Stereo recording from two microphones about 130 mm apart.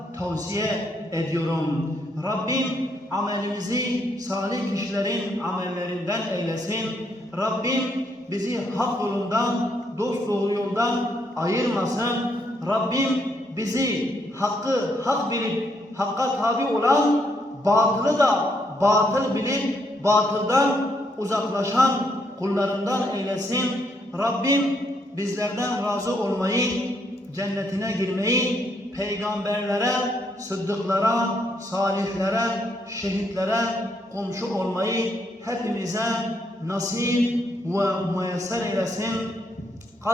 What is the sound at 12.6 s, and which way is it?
A man's voice, 25° right (ahead or behind).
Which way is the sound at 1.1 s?
25° right (ahead or behind).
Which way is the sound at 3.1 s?
30° right (ahead or behind).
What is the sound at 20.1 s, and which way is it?
Music, 25° right (ahead or behind).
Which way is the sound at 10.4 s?
25° right (ahead or behind).